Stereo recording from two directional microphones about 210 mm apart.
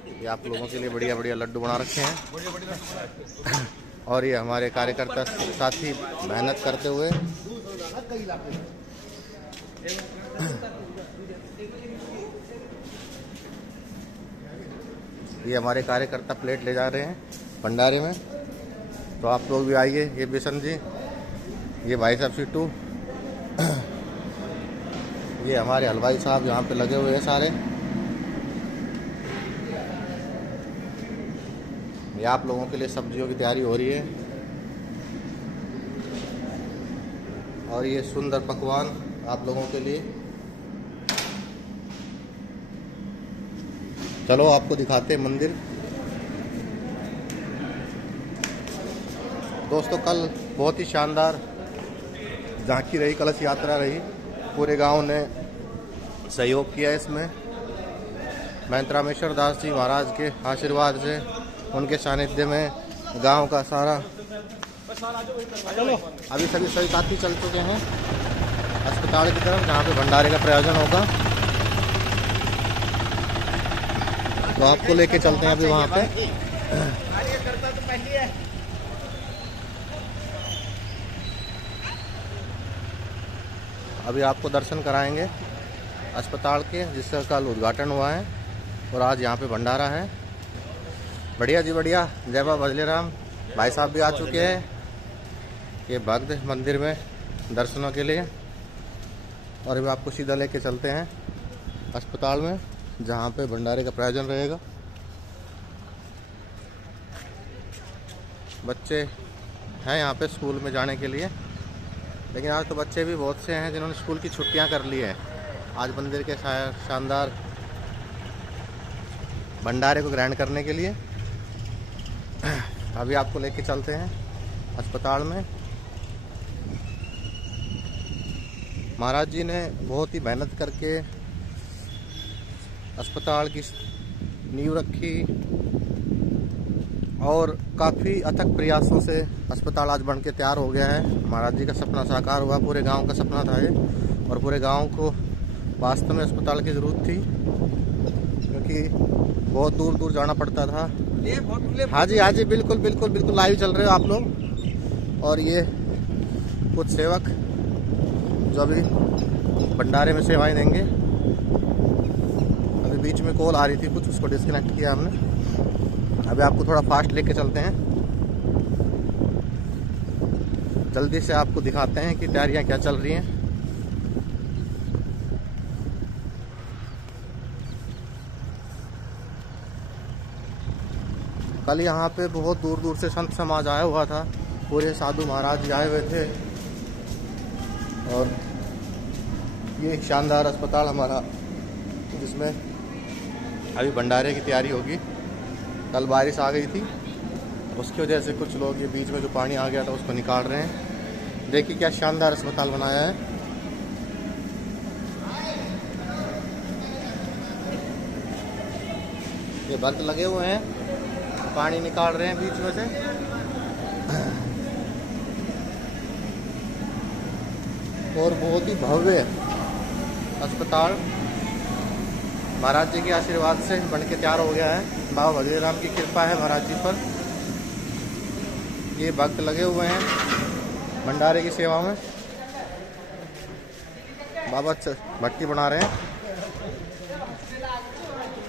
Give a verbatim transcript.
ये आप लोगों के लिए बढ़िया बढ़िया लड्डू बना रखे हैं। और ये हमारे कार्यकर्ता साथी मेहनत करते हुए ये हमारे कार्यकर्ता प्लेट ले जा रहे हैं भंडारे में। तो आप लोग भी आइए। ये बेसन जी, ये भाई साहब सीटू, ये हमारे हलवाई साहब यहाँ पे लगे हुए हैं सारे। ये आप लोगों के लिए सब्जियों की तैयारी हो रही है। और ये सुंदर पकवान आप लोगों के लिए। चलो आपको दिखाते हैं मंदिर। दोस्तों कल बहुत ही शानदार झांकी रही, कलश यात्रा रही। पूरे गांव ने सहयोग किया इसमें। महंत रामेश्वर दास जी महाराज के आशीर्वाद से, उनके सानिध्य में गांव का सारा। अभी सभी सभी साथी चल चुके हैं अस्पताल की तरफ जहाँ पे भंडारे का प्रयोजन होगा। तो आपको लेके चलते हैं अभी वहाँ पे। अभी आपको दर्शन कराएंगे अस्पताल के, जिसका कल उद्घाटन हुआ है और आज यहाँ पे भंडारा है। बढ़िया जी बढ़िया। जय बाबा भजलेराम। भाई साहब भी आ चुके हैं ये भक्त मंदिर में दर्शनों के लिए। और अभी आपको सीधा लेके चलते हैं अस्पताल में जहाँ पे भंडारे का प्रयोजन रहेगा। बच्चे हैं यहाँ पे स्कूल में जाने के लिए, लेकिन आज तो बच्चे भी बहुत से हैं जिन्होंने स्कूल की छुट्टियां कर ली हैं। आज मंदिर के शानदार भंडारे को ग्रहण करने के लिए। अभी आपको लेके चलते हैं अस्पताल में। महाराज जी ने बहुत ही मेहनत करके अस्पताल की नींव रखी और काफ़ी अथक प्रयासों से अस्पताल आज बन के तैयार हो गया है। महाराज जी का सपना साकार हुआ। पूरे गांव का सपना था ये, और पूरे गांव को वास्तव में अस्पताल की ज़रूरत थी, क्योंकि बहुत दूर दूर जाना पड़ता था। हाँ जी हाँ जी बिल्कुल बिल्कुल बिल्कुल लाइव चल रहे हो आप लोग। और ये कुछ सेवक जो अभी भंडारे में सेवाएं देंगे। अभी बीच में कॉल आ रही थी कुछ, उसको डिस्कनेक्ट किया हमने। अभी आपको थोड़ा फास्ट लेके चलते हैं, जल्दी से आपको दिखाते हैं कि तैयारियां क्या चल रही हैं। कल यहाँ पे बहुत दूर दूर से संत समाज आया हुआ था। पूरे साधु महाराज जी आए हुए थे। और ये एक शानदार अस्पताल हमारा, जिसमें अभी भंडारे की तैयारी होगी। कल बारिश आ गई थी, उसकी वजह से कुछ लोग ये बीच में जो पानी आ गया था उसको निकाल रहे हैं। देखिए क्या शानदार अस्पताल बनाया है। ये भक्त लगे हुए हैं, पानी निकाल रहे हैं बीच में से। और बहुत ही भव्य अस्पताल महाराज जी के आशीर्वाद से बन के तैयार हो गया है। बाबा भजलेराम की कृपा है महाराज जी पर। ये भक्त लगे हुए हैं भंडारे की सेवा में। बाबा भट्टी बना रहे हैं।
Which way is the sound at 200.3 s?
10° right (ahead or behind).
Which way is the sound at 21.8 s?
Centre (ahead or behind).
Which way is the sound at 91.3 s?
5° left (ahead or behind).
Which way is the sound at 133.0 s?
5° left (ahead or behind).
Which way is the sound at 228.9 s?
5° left (ahead or behind).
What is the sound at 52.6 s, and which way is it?
A man's voice, 10° left (ahead or behind).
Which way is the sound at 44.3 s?
35° left (ahead or behind).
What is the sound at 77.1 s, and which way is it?
Vehicle, 50° left (ahead or behind).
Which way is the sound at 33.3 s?
20° left (ahead or behind).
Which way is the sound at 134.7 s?
5° left (ahead or behind).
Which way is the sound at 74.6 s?
50° left (ahead or behind).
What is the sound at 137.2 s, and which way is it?
Speech, 5° left (ahead or behind).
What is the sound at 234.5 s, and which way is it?
Speech, 10° left (ahead or behind).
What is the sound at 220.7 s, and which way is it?
Speech, 5° left (ahead or behind).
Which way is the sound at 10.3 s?
20° left (ahead or behind).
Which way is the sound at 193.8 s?
Centre (ahead or behind).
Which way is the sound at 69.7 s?
10° left (ahead or behind).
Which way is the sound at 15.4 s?
15° left (ahead or behind).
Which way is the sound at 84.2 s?
5° left (ahead or behind).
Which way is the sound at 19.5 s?
10° right (ahead or behind).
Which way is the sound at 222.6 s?
5° left (ahead or behind).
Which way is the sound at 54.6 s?
5° right (ahead or behind).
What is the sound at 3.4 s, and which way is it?
A man's voice, 15° right (ahead or behind).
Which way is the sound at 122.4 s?
Centre (ahead or behind).